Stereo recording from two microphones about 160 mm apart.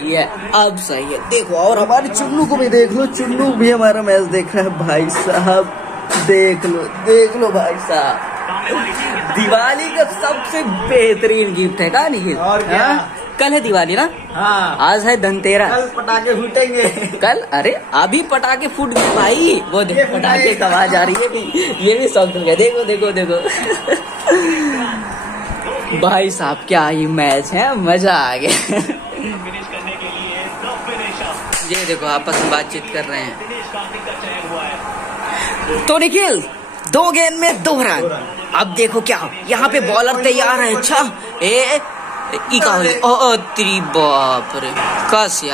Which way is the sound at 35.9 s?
10° left (ahead or behind).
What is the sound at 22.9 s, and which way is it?
Speech, 30° left (ahead or behind).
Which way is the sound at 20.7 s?
20° left (ahead or behind).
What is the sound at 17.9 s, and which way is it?
Speech, 35° left (ahead or behind).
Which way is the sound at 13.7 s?
30° left (ahead or behind).